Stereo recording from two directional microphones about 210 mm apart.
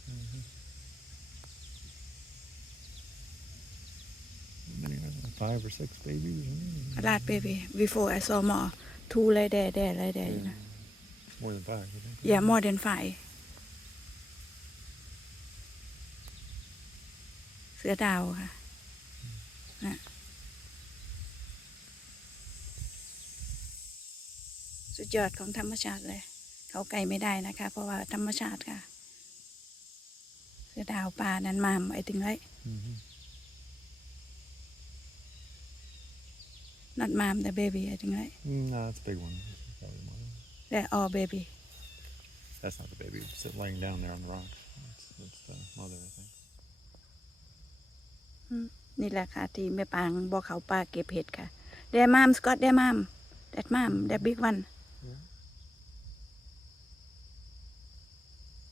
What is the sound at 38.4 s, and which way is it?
Speech, 40° right (ahead or behind).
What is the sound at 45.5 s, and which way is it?
Cricket, 35° right (ahead or behind).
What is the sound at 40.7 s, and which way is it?
Speech, 5° left (ahead or behind).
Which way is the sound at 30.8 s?
Centre (ahead or behind).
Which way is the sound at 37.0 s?
5° left (ahead or behind).